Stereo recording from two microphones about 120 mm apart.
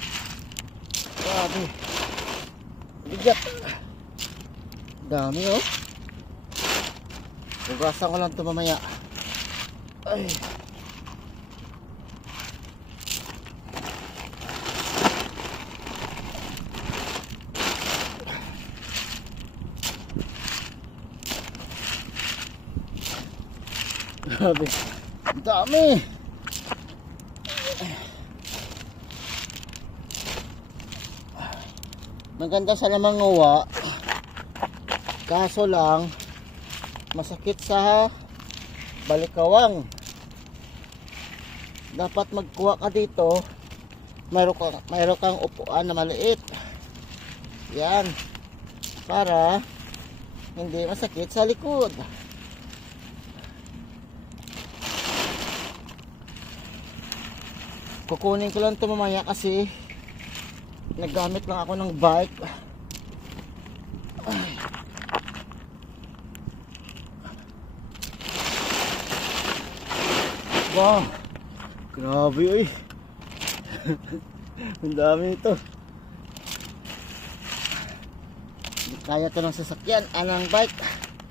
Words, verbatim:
Grabe. Bigat. Dami oh. Bugasan ko lang ito mamaya. Ay. Grabe. Dami. Maganda sa lamanguwa. Kaso lang masakit sa balikawang. Dapat magkuha ka dito. Mayroon kang, mayroon kang upuan na maliit. Yan. Para hindi masakit sa likod. Kukunin ko lang ito mamaya kasi naggamit lang ako ng bike. Ay. Wow, grabe eh. Ang dami ito. Kaya ito ng sasakyan, anong bike.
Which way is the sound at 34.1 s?
10° left (ahead or behind).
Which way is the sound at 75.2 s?
30° right (ahead or behind).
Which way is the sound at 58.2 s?
30° right (ahead or behind).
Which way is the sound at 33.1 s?
5° left (ahead or behind).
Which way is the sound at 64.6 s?
15° left (ahead or behind).